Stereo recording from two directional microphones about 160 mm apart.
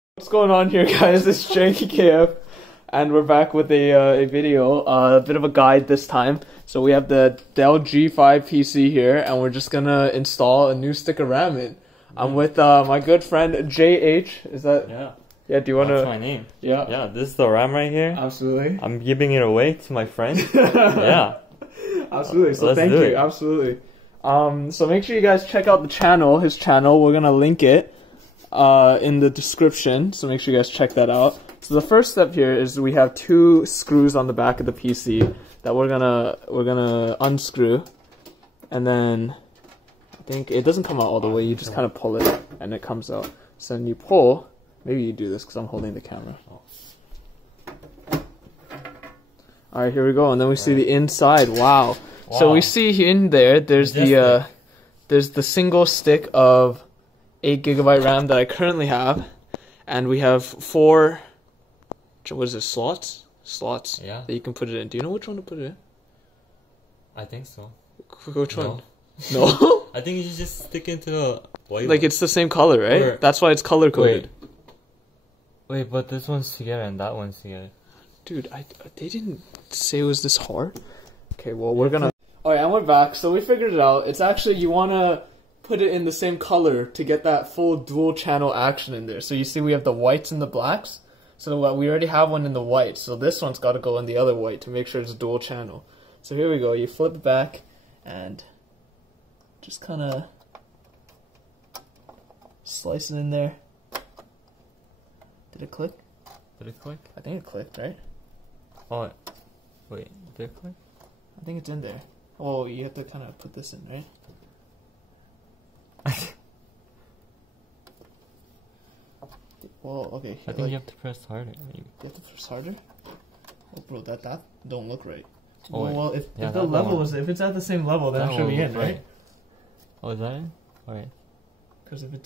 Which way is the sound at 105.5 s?
55° right (ahead or behind).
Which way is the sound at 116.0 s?
15° right (ahead or behind).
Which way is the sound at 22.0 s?
55° right (ahead or behind).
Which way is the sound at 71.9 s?
Centre (ahead or behind).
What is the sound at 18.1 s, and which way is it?
Speech, 70° right (ahead or behind).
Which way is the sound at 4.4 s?
15° right (ahead or behind).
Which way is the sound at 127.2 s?
75° right (ahead or behind).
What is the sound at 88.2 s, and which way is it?
Speech, 35° right (ahead or behind).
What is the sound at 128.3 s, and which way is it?
Speech, 50° right (ahead or behind).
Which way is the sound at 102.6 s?
50° right (ahead or behind).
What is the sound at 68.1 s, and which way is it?
Speech, 5° left (ahead or behind).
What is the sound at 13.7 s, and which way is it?
Speech, 15° left (ahead or behind).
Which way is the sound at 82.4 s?
40° right (ahead or behind).